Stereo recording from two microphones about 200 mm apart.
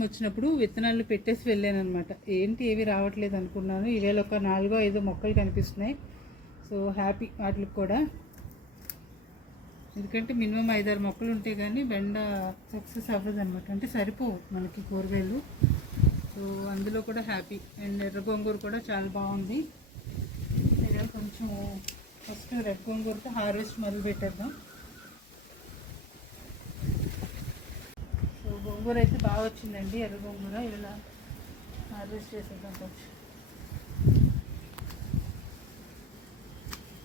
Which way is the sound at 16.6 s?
60° left (ahead or behind).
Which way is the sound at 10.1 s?
55° left (ahead or behind).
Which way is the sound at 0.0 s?
45° left (ahead or behind).